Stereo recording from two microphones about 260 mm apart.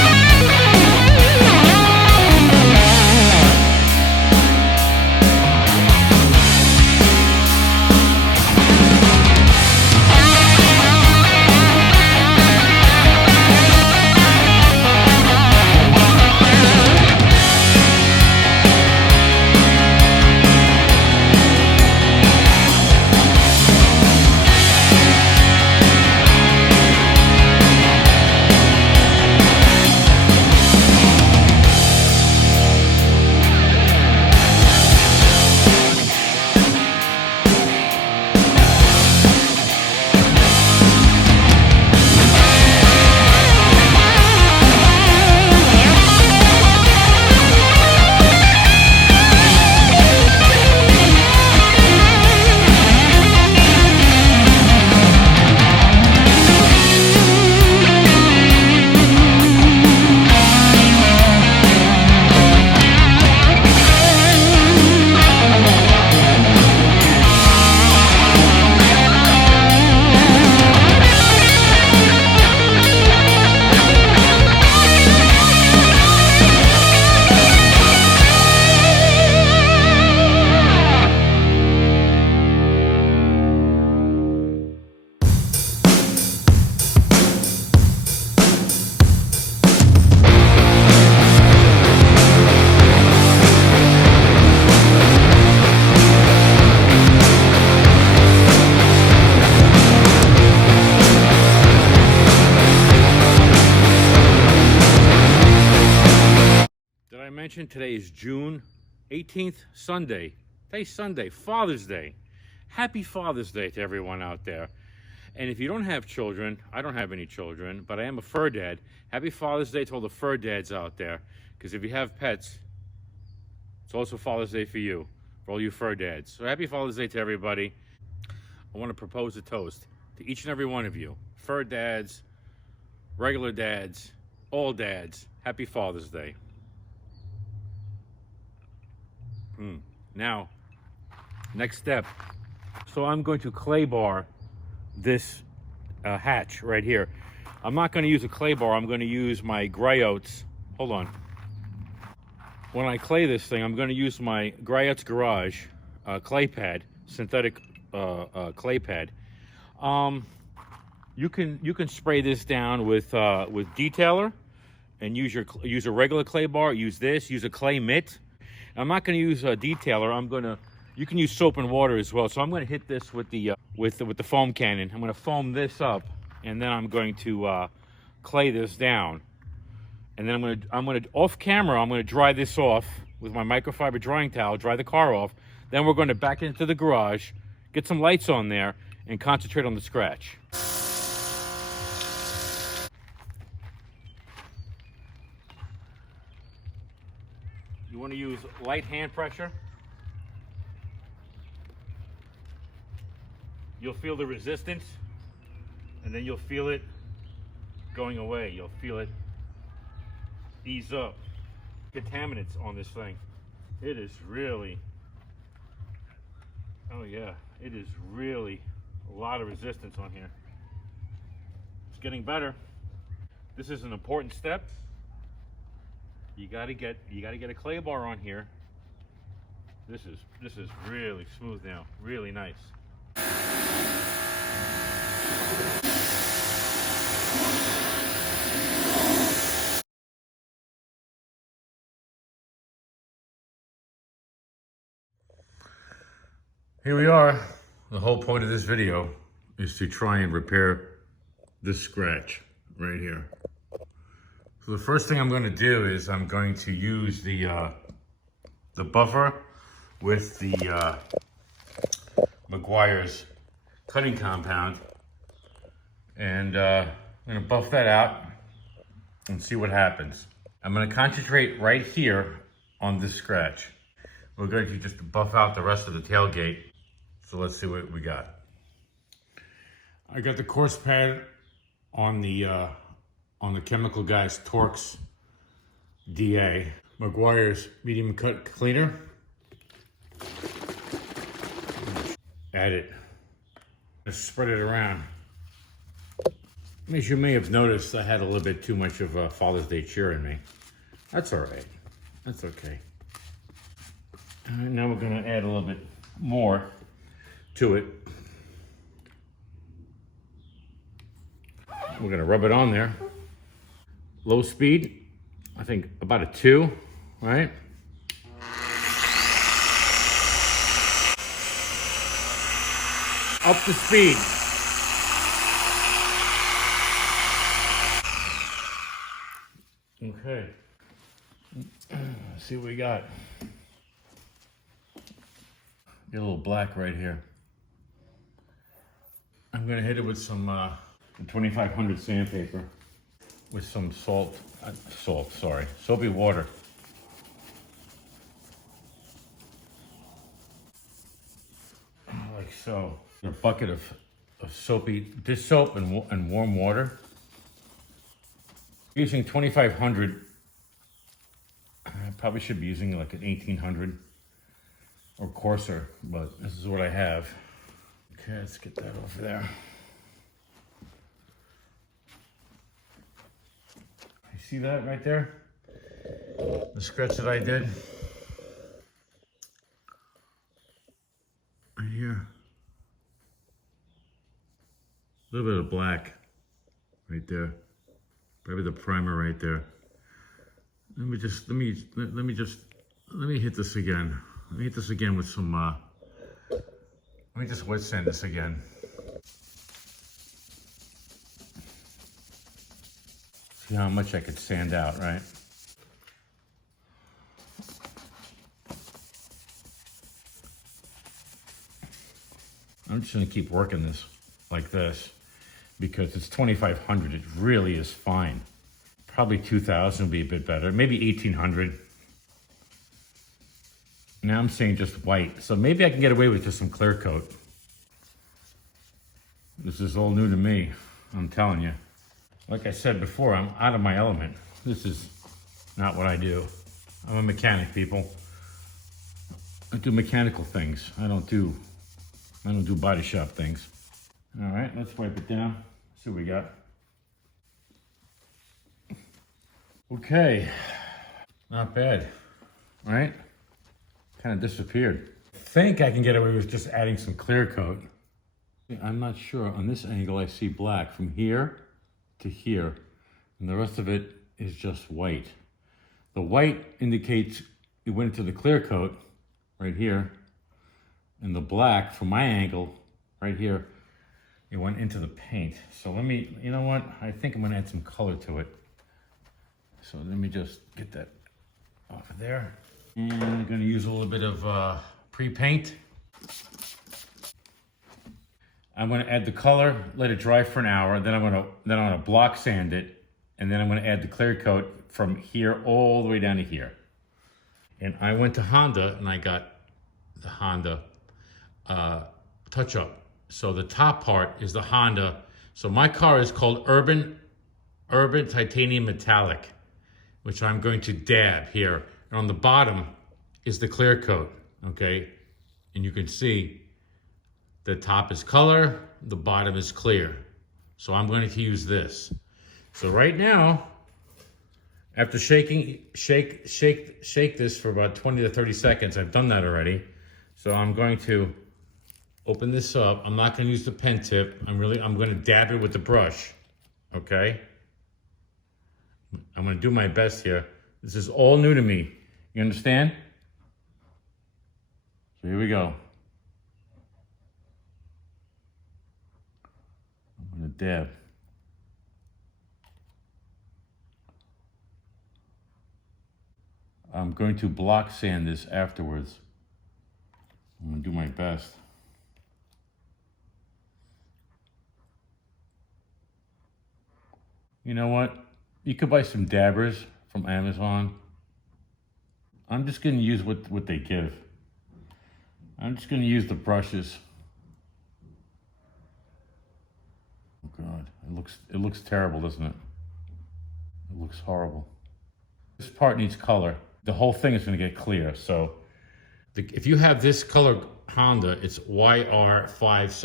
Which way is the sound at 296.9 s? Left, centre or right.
Left.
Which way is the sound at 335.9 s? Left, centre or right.
Left.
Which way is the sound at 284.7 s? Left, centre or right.
Left.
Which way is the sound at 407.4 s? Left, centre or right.
Centre.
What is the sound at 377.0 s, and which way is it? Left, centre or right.
Snort, centre.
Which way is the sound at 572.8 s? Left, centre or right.
Left.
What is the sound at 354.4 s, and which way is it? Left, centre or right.
Speech, left.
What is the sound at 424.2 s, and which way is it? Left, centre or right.
Speech, left.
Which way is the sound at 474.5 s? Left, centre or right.
Left.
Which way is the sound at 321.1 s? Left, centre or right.
Centre.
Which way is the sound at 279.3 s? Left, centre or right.
Left.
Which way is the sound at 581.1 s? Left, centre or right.
Left.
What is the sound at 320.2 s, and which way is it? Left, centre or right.
Engine, centre.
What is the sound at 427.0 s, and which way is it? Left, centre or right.
Speech, left.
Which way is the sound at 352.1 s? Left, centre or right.
Left.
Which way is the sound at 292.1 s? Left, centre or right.
Left.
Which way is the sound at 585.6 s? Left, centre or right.
Left.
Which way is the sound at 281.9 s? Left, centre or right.
Left.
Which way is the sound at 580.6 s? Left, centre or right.
Left.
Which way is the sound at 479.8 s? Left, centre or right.
Left.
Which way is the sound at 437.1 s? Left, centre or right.
Left.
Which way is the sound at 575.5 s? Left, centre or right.
Left.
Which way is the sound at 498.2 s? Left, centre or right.
Left.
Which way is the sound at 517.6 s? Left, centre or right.
Centre.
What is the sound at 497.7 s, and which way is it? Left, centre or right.
Speech, left.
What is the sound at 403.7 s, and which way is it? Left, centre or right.
Speech, left.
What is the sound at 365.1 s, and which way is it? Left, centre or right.
Speech, left.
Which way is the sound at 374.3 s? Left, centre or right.
Left.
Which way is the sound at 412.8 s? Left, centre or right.
Left.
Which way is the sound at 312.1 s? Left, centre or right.
Left.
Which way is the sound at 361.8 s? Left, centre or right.
Left.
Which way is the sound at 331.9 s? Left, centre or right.
Left.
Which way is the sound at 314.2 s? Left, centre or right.
Left.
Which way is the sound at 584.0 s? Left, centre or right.
Left.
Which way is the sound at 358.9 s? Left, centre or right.
Left.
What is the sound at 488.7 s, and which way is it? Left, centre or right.
Speech, left.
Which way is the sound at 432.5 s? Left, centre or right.
Left.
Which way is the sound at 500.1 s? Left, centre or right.
Centre.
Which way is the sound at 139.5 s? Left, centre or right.
Centre.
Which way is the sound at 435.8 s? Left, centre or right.
Left.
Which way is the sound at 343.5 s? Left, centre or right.
Left.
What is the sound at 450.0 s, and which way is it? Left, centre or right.
Speech, left.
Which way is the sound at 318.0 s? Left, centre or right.
Centre.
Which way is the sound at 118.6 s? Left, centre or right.
Centre.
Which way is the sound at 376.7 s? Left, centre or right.
Centre.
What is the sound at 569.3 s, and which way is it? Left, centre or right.
Speech, left.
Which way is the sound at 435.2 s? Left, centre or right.
Centre.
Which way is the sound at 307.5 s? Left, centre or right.
Left.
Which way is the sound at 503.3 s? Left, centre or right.
Centre.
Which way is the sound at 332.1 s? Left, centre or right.
Left.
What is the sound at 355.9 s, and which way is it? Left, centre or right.
Speech, left.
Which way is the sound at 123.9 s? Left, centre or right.
Centre.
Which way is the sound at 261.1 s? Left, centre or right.
Right.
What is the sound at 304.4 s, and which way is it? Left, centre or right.
Speech, left.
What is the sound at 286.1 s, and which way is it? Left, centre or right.
Speech, left.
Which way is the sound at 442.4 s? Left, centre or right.
Left.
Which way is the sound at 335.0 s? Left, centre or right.
Centre.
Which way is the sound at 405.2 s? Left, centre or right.
Centre.